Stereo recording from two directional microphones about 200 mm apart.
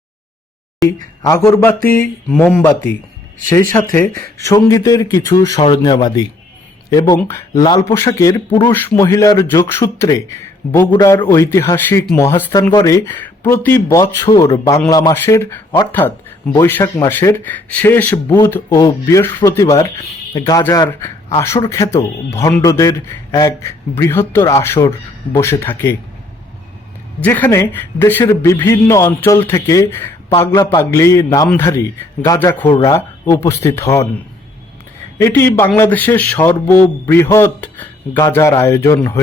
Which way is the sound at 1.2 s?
15° left (ahead or behind).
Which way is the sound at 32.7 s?
20° left (ahead or behind).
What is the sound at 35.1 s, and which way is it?
A man's voice, 10° left (ahead or behind).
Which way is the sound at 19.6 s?
15° left (ahead or behind).